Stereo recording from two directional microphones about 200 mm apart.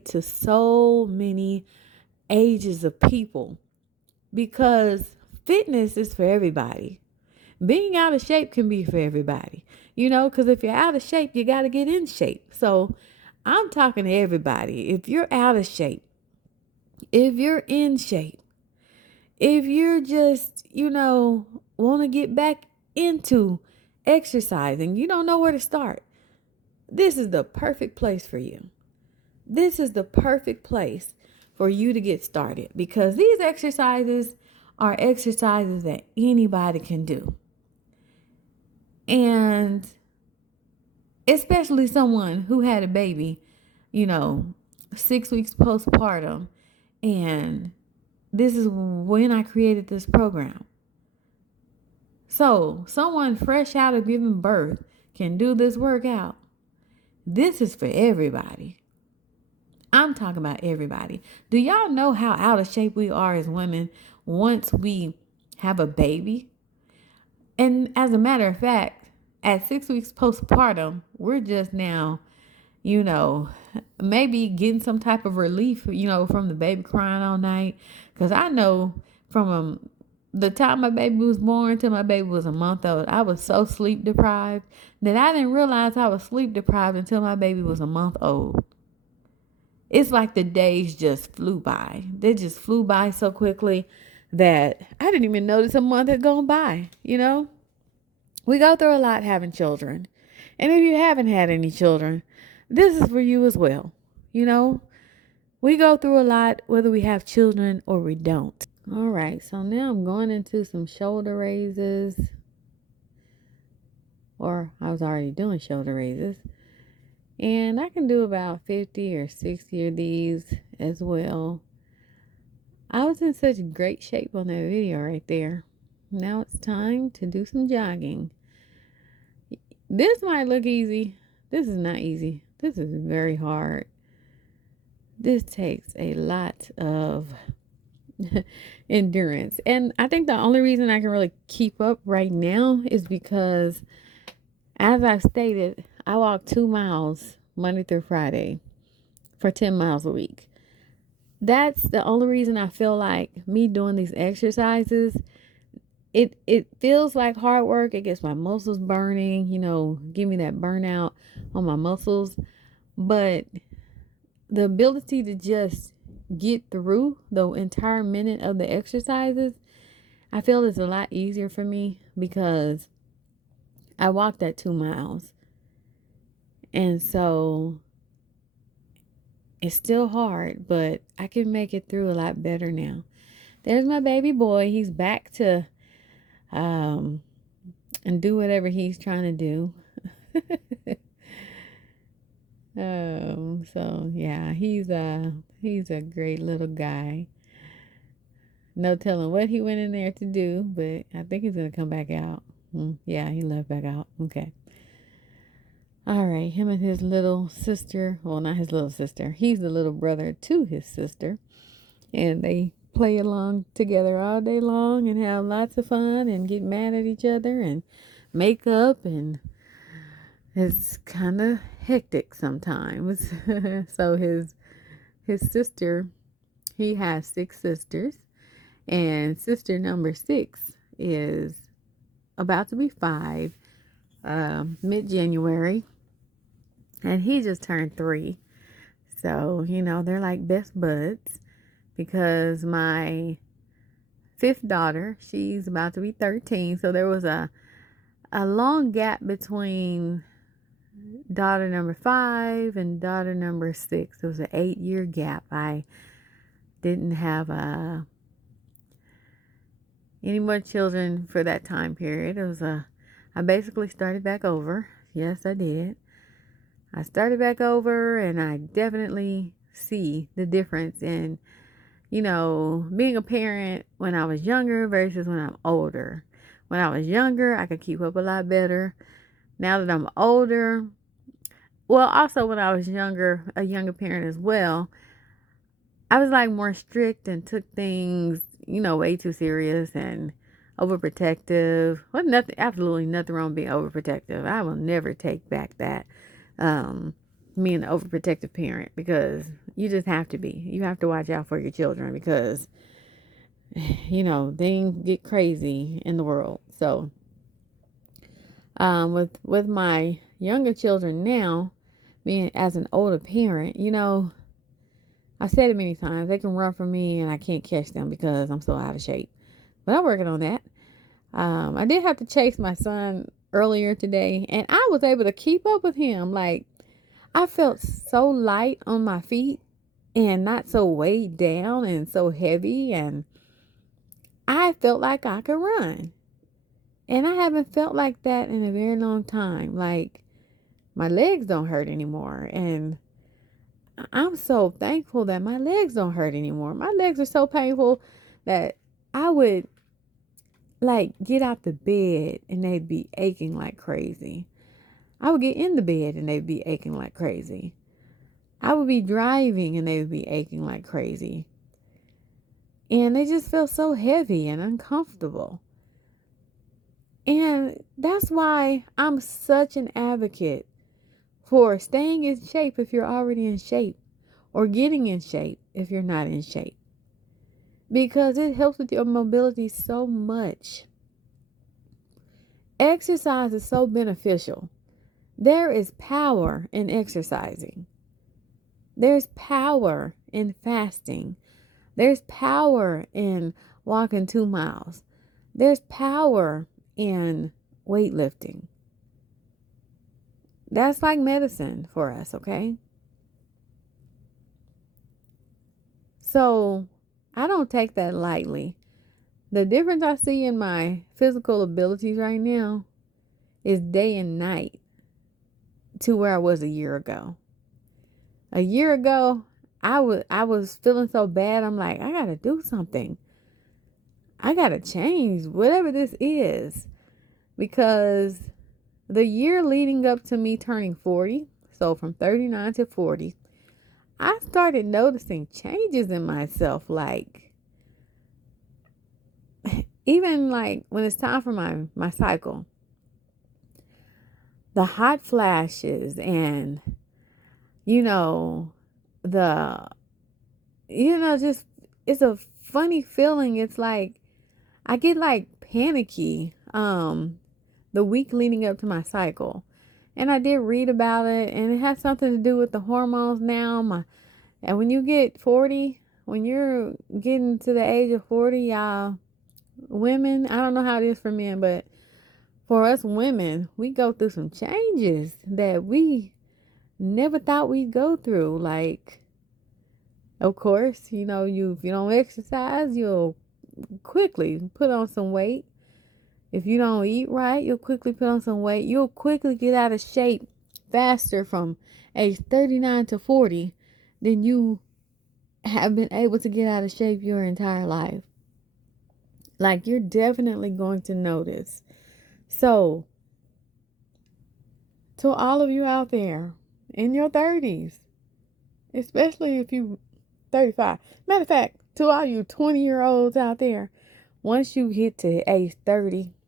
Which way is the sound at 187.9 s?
30° right (ahead or behind).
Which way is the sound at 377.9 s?
20° right (ahead or behind).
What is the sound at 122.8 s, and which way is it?
Speech, 25° right (ahead or behind).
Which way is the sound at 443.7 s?
15° right (ahead or behind).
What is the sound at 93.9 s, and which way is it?
A woman's voice, 35° right (ahead or behind).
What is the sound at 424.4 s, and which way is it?
Speech, 20° right (ahead or behind).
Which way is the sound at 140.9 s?
30° right (ahead or behind).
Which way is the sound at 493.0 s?
20° right (ahead or behind).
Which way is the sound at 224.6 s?
15° right (ahead or behind).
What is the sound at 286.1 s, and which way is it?
Speech, 10° right (ahead or behind).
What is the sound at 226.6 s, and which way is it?
A woman's voice, 15° right (ahead or behind).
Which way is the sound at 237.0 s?
15° right (ahead or behind).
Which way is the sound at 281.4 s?
10° right (ahead or behind).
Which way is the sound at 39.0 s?
35° right (ahead or behind).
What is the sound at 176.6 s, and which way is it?
Speech, 35° right (ahead or behind).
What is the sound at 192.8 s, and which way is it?
Speech, 30° right (ahead or behind).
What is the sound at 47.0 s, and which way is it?
A woman's voice, 35° right (ahead or behind).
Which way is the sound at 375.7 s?
15° right (ahead or behind).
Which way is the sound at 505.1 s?
20° right (ahead or behind).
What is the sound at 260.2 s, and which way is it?
Speech, 10° right (ahead or behind).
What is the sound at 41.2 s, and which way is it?
A woman's voice, 35° right (ahead or behind).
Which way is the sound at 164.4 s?
30° right (ahead or behind).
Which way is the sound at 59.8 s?
35° right (ahead or behind).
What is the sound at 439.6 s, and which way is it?
Speech, 15° right (ahead or behind).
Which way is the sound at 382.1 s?
20° right (ahead or behind).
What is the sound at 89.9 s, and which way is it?
A woman's voice, 35° right (ahead or behind).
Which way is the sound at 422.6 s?
15° right (ahead or behind).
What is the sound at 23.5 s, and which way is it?
A woman's voice, 35° right (ahead or behind).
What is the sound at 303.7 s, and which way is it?
Speech, 25° right (ahead or behind).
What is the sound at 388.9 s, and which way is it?
A woman's voice, 15° right (ahead or behind).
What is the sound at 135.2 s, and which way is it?
Speech, 30° right (ahead or behind).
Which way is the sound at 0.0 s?
30° right (ahead or behind).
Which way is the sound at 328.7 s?
15° right (ahead or behind).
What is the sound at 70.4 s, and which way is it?
A woman's voice, 35° right (ahead or behind).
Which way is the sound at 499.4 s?
20° right (ahead or behind).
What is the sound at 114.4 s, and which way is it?
Speech, 25° right (ahead or behind).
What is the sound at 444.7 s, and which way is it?
Speech, 15° right (ahead or behind).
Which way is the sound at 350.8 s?
15° right (ahead or behind).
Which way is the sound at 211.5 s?
15° right (ahead or behind).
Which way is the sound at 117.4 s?
30° right (ahead or behind).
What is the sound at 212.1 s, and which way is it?
Speech, 30° right (ahead or behind).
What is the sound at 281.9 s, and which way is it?
Speech, 10° right (ahead or behind).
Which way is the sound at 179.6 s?
30° right (ahead or behind).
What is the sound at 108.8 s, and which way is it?
Speech, 20° right (ahead or behind).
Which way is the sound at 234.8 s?
20° right (ahead or behind).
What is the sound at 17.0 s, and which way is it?
A woman's voice, 40° right (ahead or behind).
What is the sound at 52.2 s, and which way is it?
A woman's voice, 35° right (ahead or behind).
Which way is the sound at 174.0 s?
30° right (ahead or behind).